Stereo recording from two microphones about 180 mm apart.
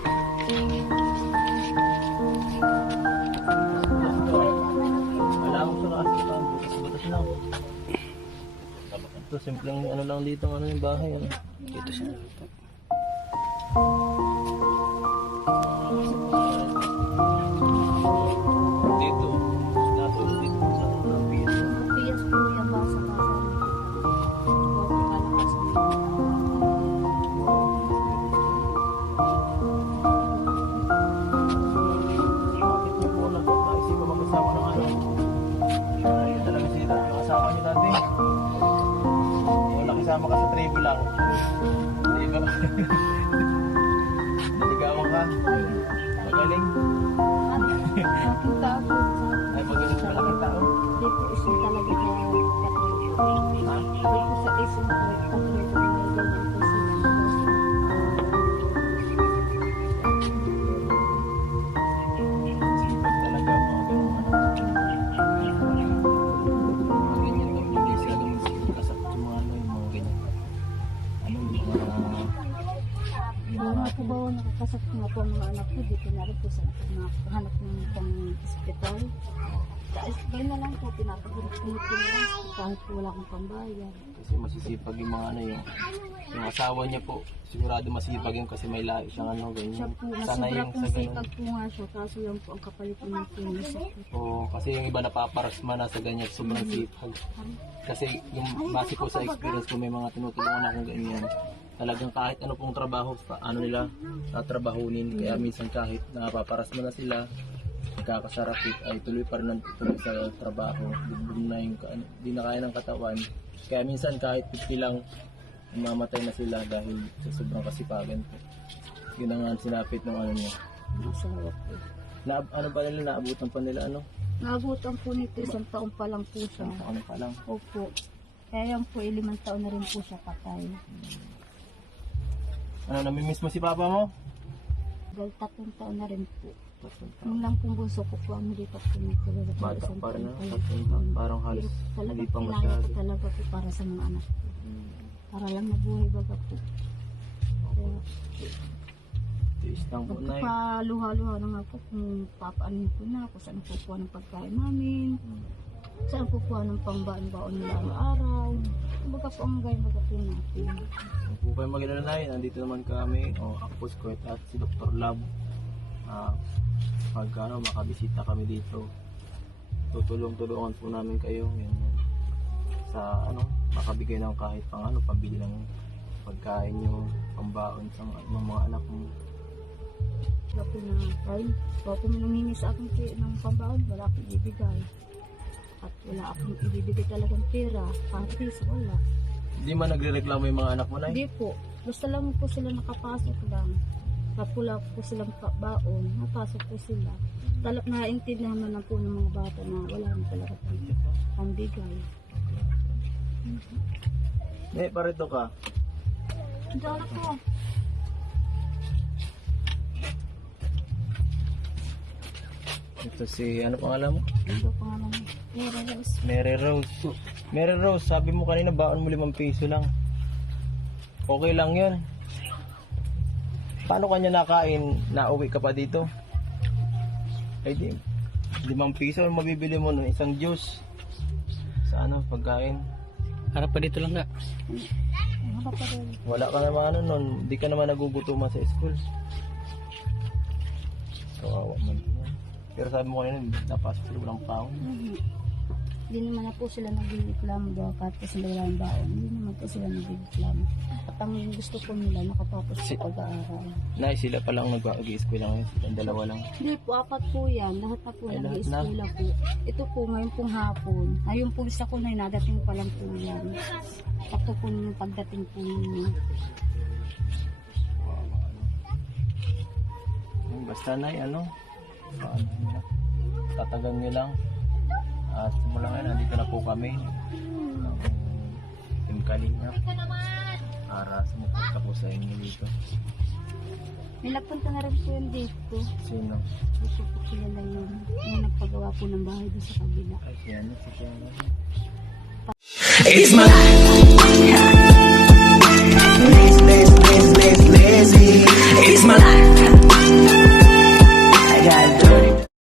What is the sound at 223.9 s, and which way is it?
Speech, 65° left (ahead or behind).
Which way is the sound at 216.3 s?
55° left (ahead or behind).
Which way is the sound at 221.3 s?
65° left (ahead or behind).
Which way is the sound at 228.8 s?
65° left (ahead or behind).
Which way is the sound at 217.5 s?
60° left (ahead or behind).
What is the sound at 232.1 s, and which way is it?
Speech, 80° left.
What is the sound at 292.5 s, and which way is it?
Music, centre (ahead or behind).